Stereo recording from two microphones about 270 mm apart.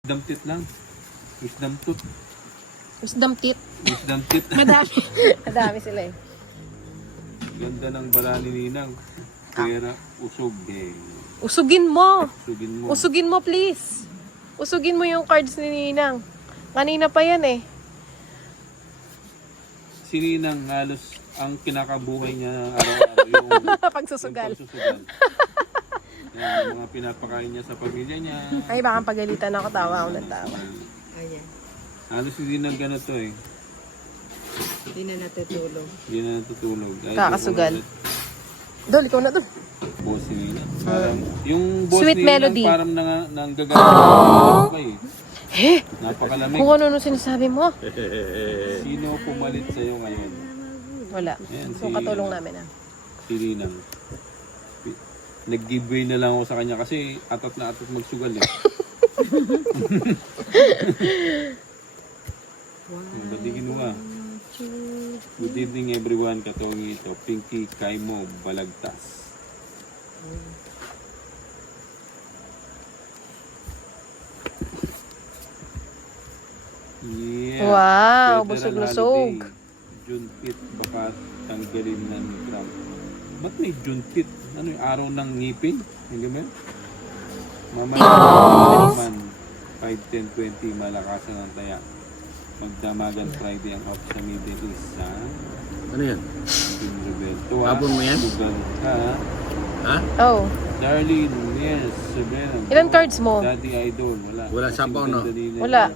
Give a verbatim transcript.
Isdamtit lang. Isdamtut. Isdamtit. Isdamtit. Madami. Madami sila eh. Ganda ng bala ni Ninang. Pera, usog eh. Usugin mo. Usugin mo. Usugin mo please. Usugin mo yung cards ni Ninang. Kanina pa yan eh. Si Ninang halos ang kinakabuhay niya araw-araw yung pagsusugal. Yung pagsusugal. Yung mga pinapakain niya sa pamilya niya. Ay, baka pagalitan ako, tawa ako ng tawa. Ayan. Halos hindi na ganito eh. Hindi na natutulog. Hindi na natutulog. Kakasugal. Dol, ikaw na dol. Boss ni Nina. Parang, yung boss Sweet ni Melody. Nina parang nang, nanggagawin kayo. Eh? Napakalamig. Kung ano nung sinasabi mo. Sino pumalit sa'yo ngayon? Wala. Ayan, so, si, katulong namin ah. Si Ninang. Nag-giveaway na lang ako sa kanya kasi atot na atot magsugal eh. Wow. Batigin mo nga. Good evening everyone. Katongi ito. Pinky Kaimo Balagtas. Yeah. Wow. Busog-lusog. Junpit. Baka tanggalin na ni Trump. Ba't may junpit? Ano yung araw ng ngipin? Hindi ba? Mamaya naman. five, ten, twenty. Malakasan ang taya. Magdamagan Friday ang off sa Middle East. Ha? Ano yan? Team Roberto. Kapon mo yan? Ha? Ha? Oh. Darlene, yes. Sabihan. Ilan cards mo? Daddy Idol. Wala. Wala. Sampaw no? Wala.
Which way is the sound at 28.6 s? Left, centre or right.
Centre.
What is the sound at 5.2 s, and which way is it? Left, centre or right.
Speech, centre.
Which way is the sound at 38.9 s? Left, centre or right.
Centre.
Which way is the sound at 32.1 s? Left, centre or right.
Left.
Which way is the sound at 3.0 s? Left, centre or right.
Centre.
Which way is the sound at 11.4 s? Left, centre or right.
Centre.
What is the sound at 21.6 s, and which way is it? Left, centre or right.
Speech, left.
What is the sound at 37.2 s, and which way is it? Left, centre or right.
Speech, centre.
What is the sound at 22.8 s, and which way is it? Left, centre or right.
Speech, centre.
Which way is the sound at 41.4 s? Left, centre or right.
Left.